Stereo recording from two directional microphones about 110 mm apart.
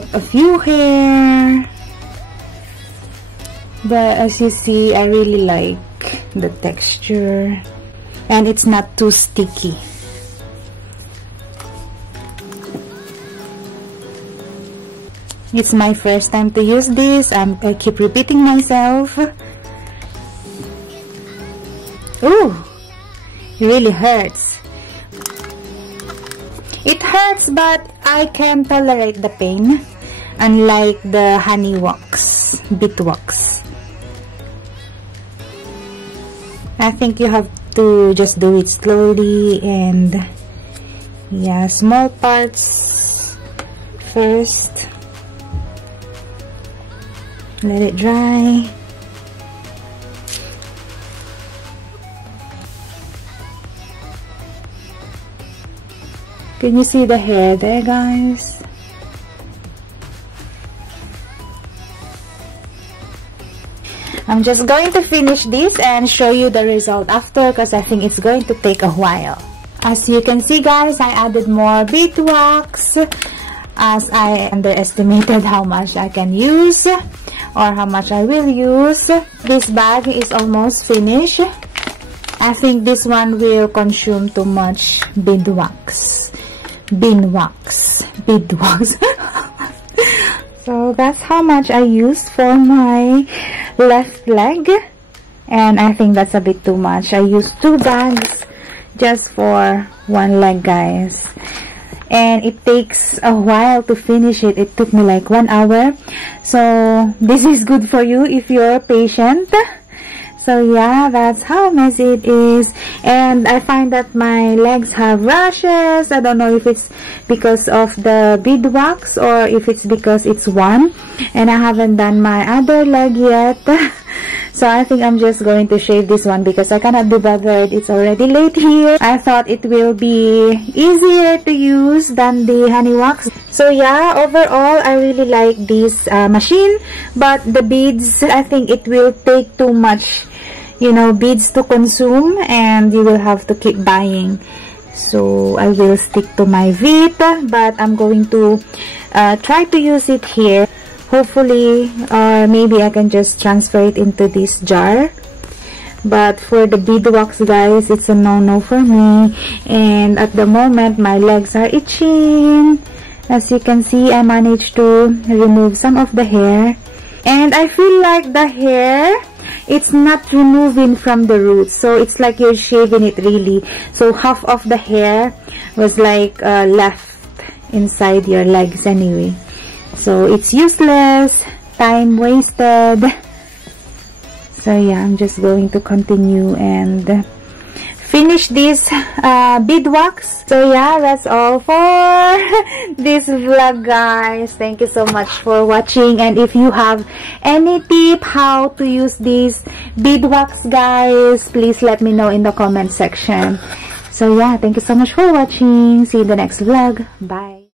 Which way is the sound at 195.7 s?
15° right (ahead or behind).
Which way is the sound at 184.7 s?
15° right (ahead or behind).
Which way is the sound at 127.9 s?
15° right (ahead or behind).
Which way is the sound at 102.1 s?
20° right (ahead or behind).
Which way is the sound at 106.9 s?
15° right (ahead or behind).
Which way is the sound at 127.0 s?
25° right (ahead or behind).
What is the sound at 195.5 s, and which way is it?
Speech, centre (ahead or behind).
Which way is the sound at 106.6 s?
5° left (ahead or behind).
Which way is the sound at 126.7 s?
40° right (ahead or behind).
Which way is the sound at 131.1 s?
25° right (ahead or behind).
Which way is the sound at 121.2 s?
20° right (ahead or behind).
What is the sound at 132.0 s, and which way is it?
Speech, 10° right (ahead or behind).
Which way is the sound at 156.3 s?
15° right (ahead or behind).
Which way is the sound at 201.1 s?
20° right (ahead or behind).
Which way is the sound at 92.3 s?
20° right (ahead or behind).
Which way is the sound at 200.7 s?
30° right (ahead or behind).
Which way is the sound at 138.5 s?
15° right (ahead or behind).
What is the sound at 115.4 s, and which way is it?
Speech, 15° right (ahead or behind).